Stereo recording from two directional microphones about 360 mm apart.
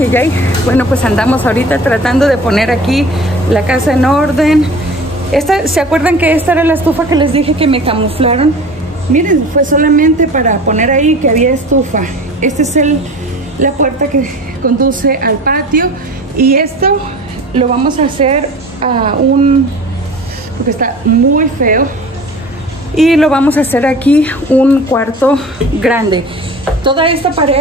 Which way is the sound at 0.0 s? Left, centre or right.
Centre.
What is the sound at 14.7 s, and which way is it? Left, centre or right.
A woman's voice, right.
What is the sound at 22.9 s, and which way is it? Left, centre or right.
A woman's voice, centre.